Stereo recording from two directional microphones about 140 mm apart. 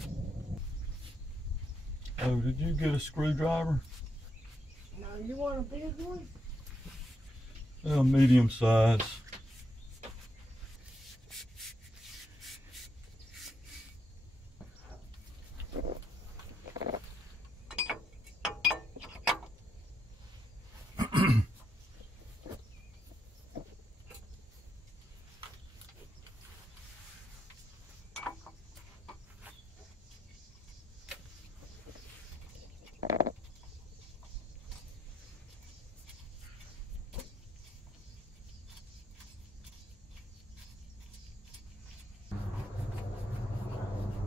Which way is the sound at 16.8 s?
25° right (ahead or behind).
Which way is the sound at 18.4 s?
Centre (ahead or behind).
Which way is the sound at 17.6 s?
5° right (ahead or behind).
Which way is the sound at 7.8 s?
Centre (ahead or behind).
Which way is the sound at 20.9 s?
35° right (ahead or behind).